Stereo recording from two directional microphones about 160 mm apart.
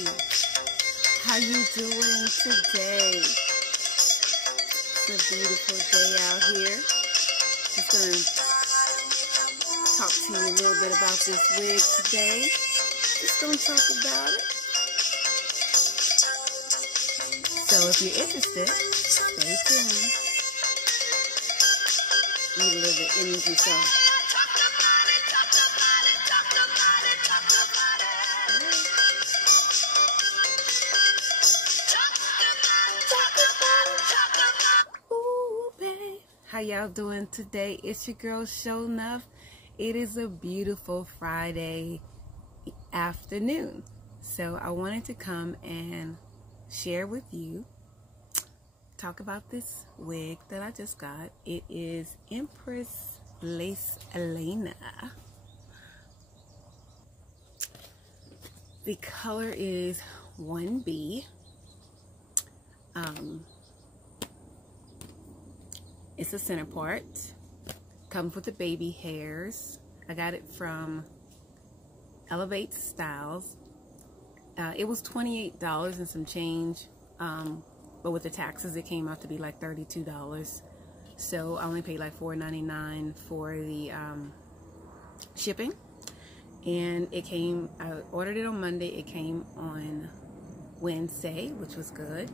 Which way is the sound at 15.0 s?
50° left (ahead or behind).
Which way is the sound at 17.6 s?
50° left (ahead or behind).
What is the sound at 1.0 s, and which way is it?
Speech, 50° left (ahead or behind).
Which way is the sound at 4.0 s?
50° left (ahead or behind).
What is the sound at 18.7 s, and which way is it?
Speech, 50° left (ahead or behind).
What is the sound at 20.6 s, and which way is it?
Music, 50° left (ahead or behind).